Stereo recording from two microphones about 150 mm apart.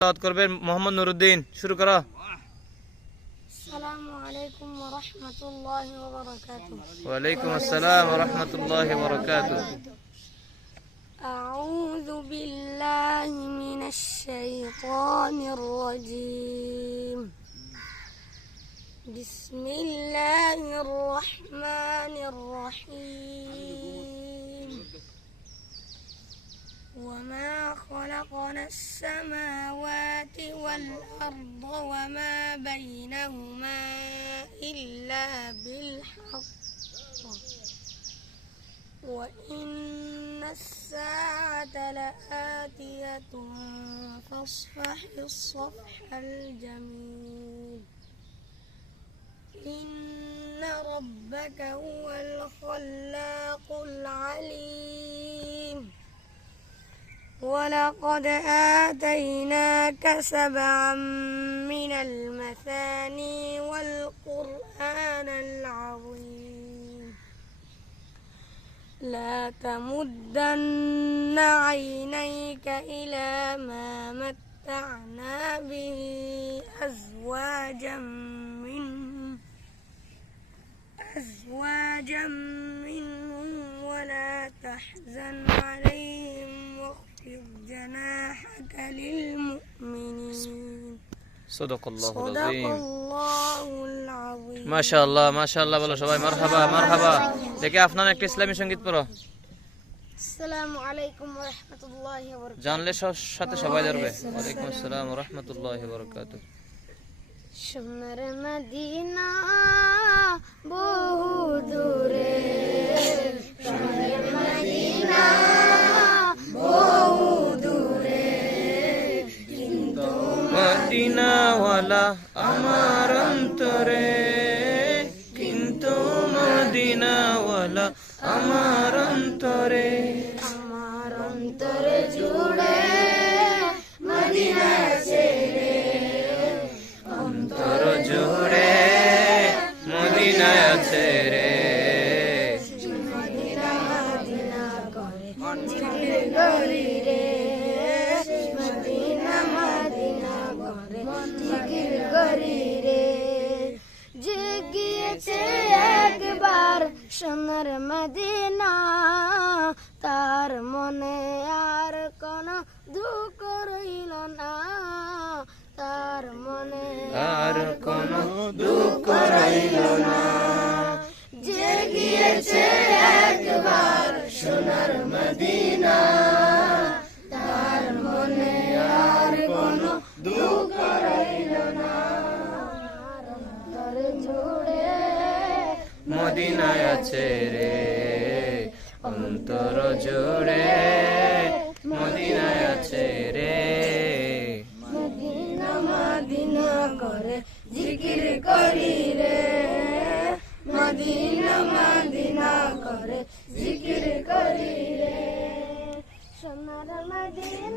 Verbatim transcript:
তেলাওয়াত করবেন মোহাম্মদ নুরুদ্দিন, শুরু করো। আসসালামু আলাইকুম ওয়া রাহমাতুল্লাহি ওয়া বারাকাতুহু। ওয়া আলাইকুম আসসালাম ওয়া রাহমাতুল্লাহি ওয়া বারাকাতুহু। আউযু বিল্লাহি মিনাশ শাইতানির রাজীম। বিসমিল্লাহির রাহমানির রাহিম। وما خلقنا السماوات والأرض وما بينهما إلا بالحق وإن الساعة لآتية فاصفح الصفح الجميل إن ربك هو الخلاق العليم ولقد آتيناك سبعا من المثاني والقرآن العظيم لا تمدن عينيك إلى ما متعنا به أزواجا منهم أزواجا منهم ولا تحزن عليهم واخفض جناحك للمؤمنين صدق الله العظيم صدق الله العظيم ما شاء الله ما شاء الله বলো সবাই মারহাবা মারহাবা। দেখে আপনারা একটা ইসলামী সঙ্গীত পড়ো। আসসালামু আলাইকুম ওয়া রাহমাতুল্লাহি ওয়া বারাকাতুহু। জানলে সাথে সবাই ধরবে। ওয়া আলাইকুম আসসালাম ওয়া রাহমাতুল্লাহি ওয়া বারাকাতুহু। সোনার মদিনা বহু দূরে, সোনার মদিনা বহু দূরে, কিন্তু মদিনাওয়ালা আমার অন্তরে, কিন্তু মদিনাওয়ালা আমার অন্তরে, আমার অন্তরে জুড়ে মদিনা ছেড়ে, অন্তর জুড়ে মদিনা ছেড়ে, মদিনা মদিনা করে জিকির করি রে, মদিনা মদিনা করে জিকির করি রে। যে গিয়েছে একবার সোনার মদিনা, তার মনে আর কোনো দুঃখ রইল না, তার মনে আর কোনো দুঃখ রইল না। যে গিয়েছে একবার সোনার মদিনা, তার মনে আর কোনো দুঃখ রইল না, অন্তর জুড়ে মদিনায় আছে রে, অন্তর জুড়ে মদিনায় আছে রে, মদিনা মদিনা করে জিকির করি রে, মদিনা মদিনা করে জিকির করি রে, সোনার মদিনা।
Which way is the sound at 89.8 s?
10° left (ahead or behind).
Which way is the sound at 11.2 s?
10° left (ahead or behind).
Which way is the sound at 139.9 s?
5° left (ahead or behind).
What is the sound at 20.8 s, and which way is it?
A man's voice, 30° left (ahead or behind).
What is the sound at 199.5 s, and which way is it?
Music, 10° left (ahead or behind).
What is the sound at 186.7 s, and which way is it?
Mantra, centre (ahead or behind).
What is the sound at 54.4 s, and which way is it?
Child singing, 20° right (ahead or behind).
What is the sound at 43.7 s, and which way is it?
Humming, 90° right.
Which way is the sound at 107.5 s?
Centre (ahead or behind).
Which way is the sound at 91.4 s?
5° left (ahead or behind).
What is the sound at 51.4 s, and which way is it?
Speech, 90° right.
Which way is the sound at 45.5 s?
90° right.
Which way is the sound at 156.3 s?
10° left (ahead or behind).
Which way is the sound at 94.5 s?
5° left (ahead or behind).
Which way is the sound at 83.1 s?
90° left.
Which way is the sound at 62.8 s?
Centre (ahead or behind).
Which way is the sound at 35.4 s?
25° left (ahead or behind).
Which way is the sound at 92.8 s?
15° left (ahead or behind).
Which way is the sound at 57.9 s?
5° right (ahead or behind).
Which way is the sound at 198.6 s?
45° right (ahead or behind).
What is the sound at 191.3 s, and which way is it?
Sheep, centre (ahead or behind).